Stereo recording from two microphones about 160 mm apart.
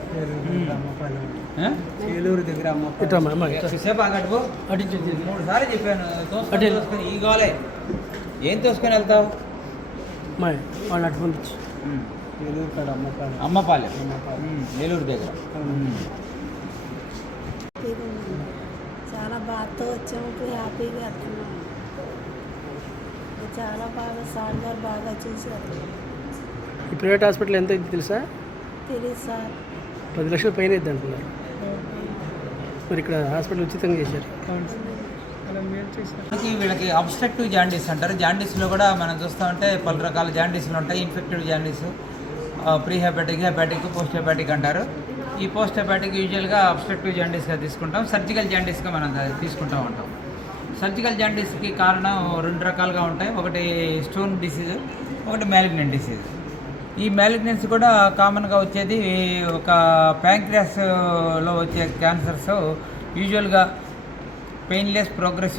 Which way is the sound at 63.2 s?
10° left (ahead or behind).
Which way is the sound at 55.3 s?
15° left (ahead or behind).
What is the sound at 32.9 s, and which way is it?
Speech, 10° left (ahead or behind).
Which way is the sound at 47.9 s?
30° left (ahead or behind).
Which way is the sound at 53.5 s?
10° left (ahead or behind).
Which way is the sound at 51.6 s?
10° left (ahead or behind).